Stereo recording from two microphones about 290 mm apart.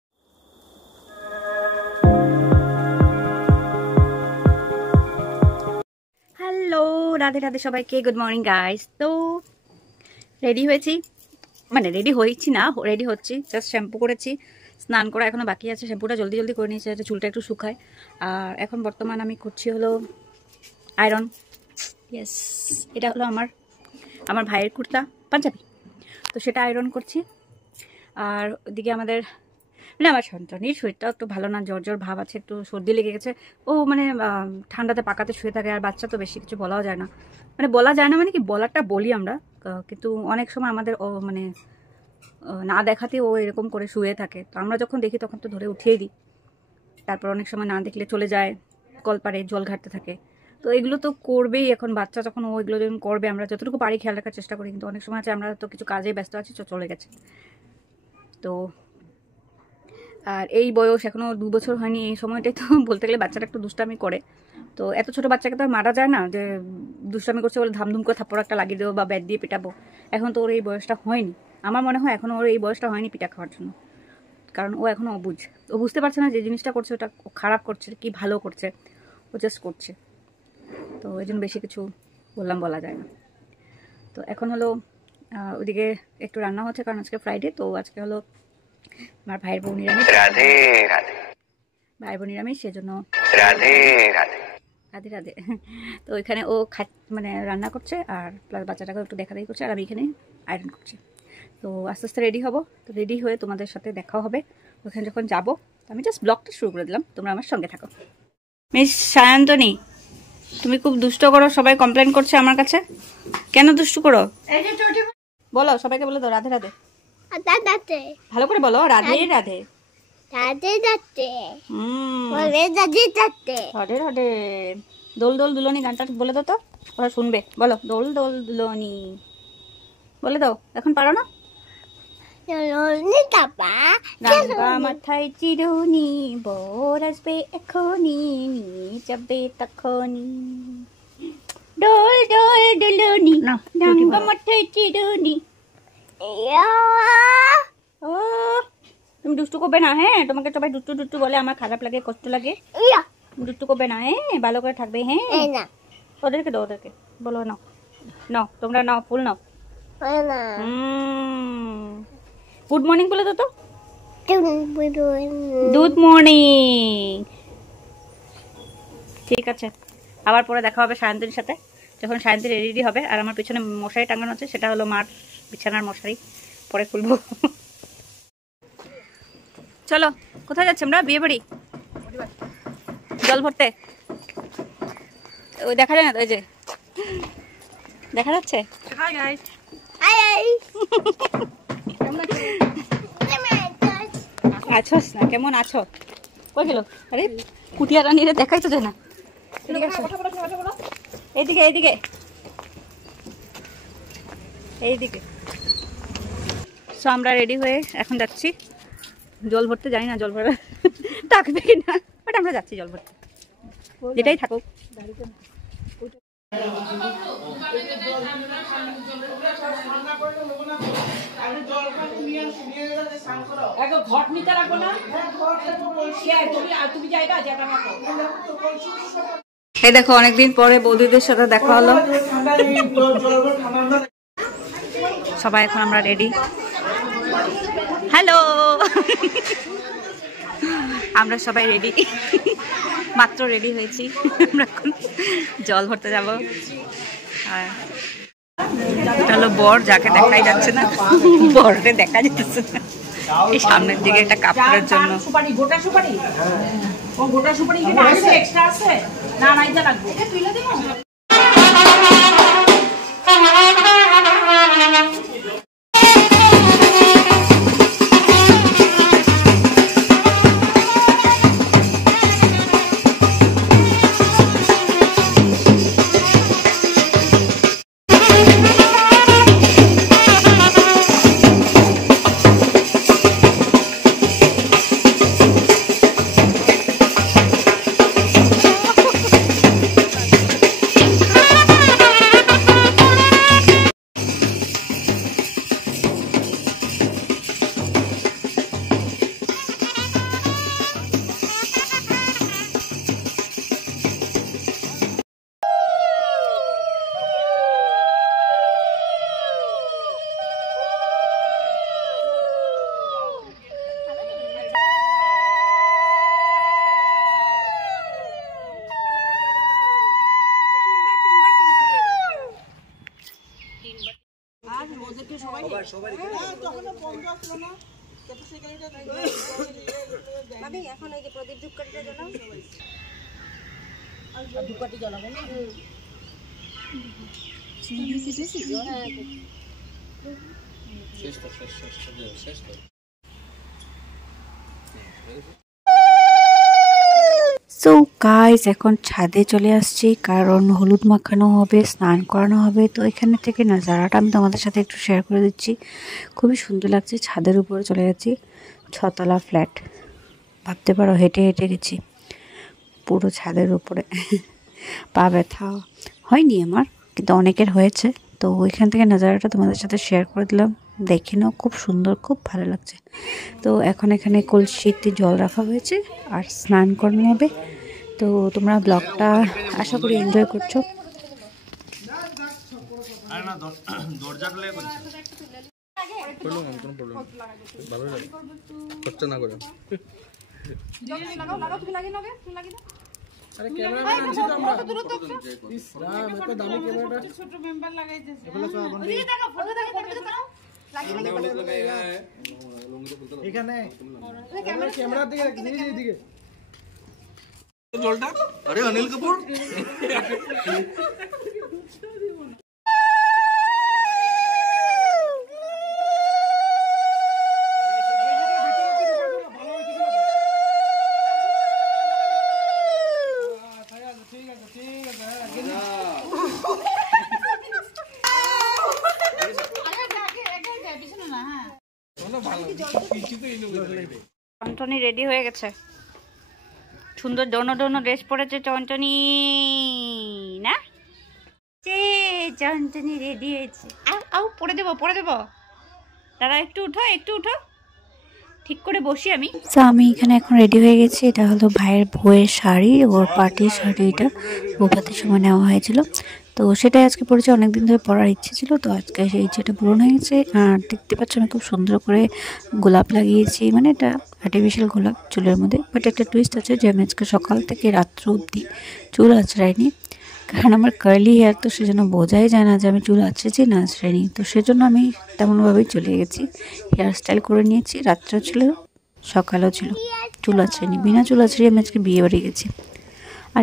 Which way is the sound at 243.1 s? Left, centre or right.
Centre.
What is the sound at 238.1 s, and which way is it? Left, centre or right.
Chuckle, centre.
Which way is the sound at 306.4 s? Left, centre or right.
Centre.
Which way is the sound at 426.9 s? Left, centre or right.
Centre.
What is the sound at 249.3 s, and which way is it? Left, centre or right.
A woman's voice, centre.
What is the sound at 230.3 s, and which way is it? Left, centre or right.
A woman's voice, centre.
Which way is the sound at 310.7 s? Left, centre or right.
Centre.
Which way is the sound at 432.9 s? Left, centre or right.
Right.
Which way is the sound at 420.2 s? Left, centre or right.
Centre.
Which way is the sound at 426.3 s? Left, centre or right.
Centre.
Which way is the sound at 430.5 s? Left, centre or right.
Centre.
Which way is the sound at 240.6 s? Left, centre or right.
Centre.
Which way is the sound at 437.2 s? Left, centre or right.
Centre.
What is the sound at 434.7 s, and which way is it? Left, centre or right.
A woman's voice, centre.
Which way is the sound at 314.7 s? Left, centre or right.
Centre.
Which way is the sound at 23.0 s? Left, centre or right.
Centre.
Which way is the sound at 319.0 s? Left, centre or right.
Centre.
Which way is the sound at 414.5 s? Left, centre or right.
Centre.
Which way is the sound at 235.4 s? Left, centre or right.
Centre.